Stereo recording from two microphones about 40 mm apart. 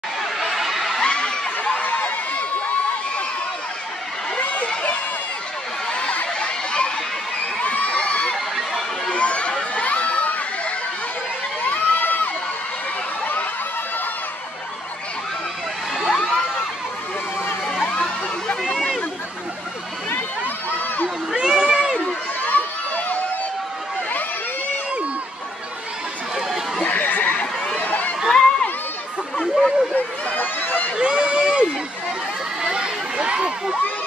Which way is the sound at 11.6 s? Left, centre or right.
Left.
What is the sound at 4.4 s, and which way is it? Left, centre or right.
Chatter, left.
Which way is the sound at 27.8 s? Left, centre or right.
Left.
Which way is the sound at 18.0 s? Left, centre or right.
Left.